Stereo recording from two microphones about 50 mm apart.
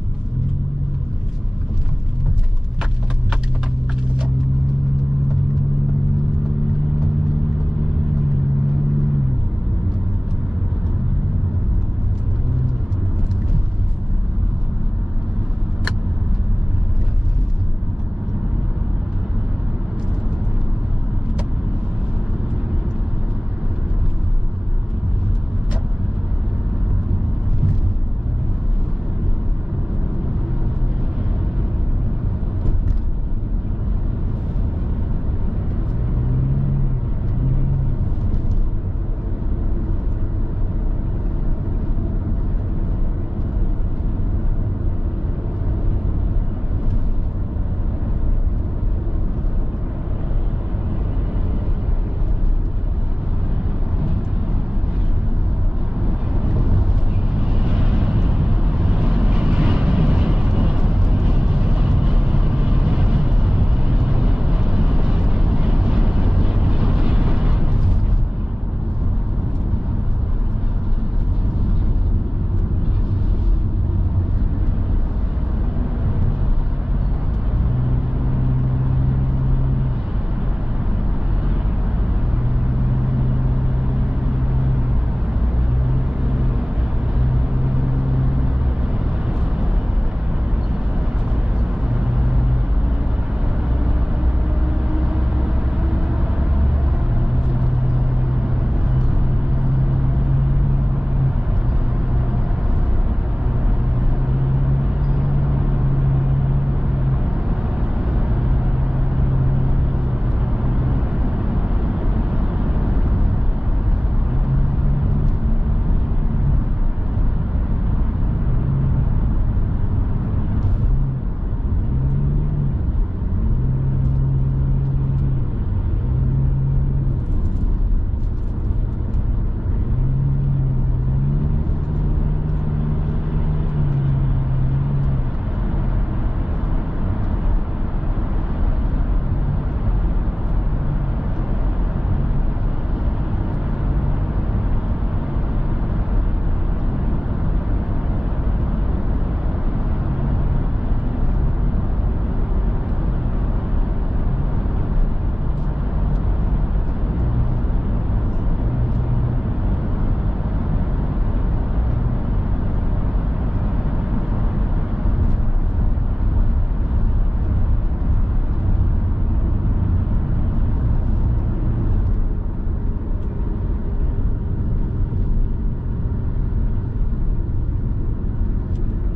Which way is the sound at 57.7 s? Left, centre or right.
Centre.